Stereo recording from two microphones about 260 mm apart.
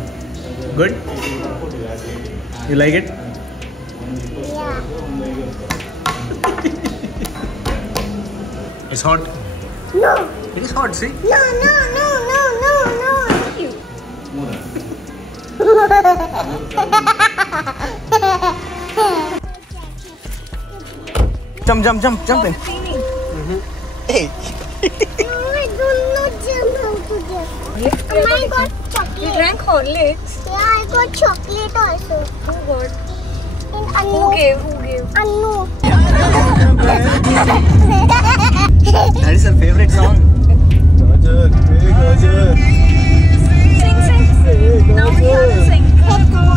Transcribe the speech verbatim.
Good? You like it? Yeah. It's hot? No. It is hot, see? No, no, no, no, no, no. Jump, jump, jump, jump in. Mm-hmm. Hey. No, I don't know jump how to jump. Oh my God, chocolate. You drank Horlicks? Yeah, I got chocolate also. Who got? In Anu. Who gave? Who gave? Anu. That is her favorite song. Gajar, hey Gajar. Sing, sing. Now we have to sing.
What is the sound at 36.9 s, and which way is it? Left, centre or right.
Speech, centre.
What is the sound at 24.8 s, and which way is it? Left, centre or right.
Patter, centre.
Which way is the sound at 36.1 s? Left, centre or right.
Centre.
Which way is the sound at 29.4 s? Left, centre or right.
Left.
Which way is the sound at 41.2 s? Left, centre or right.
Centre.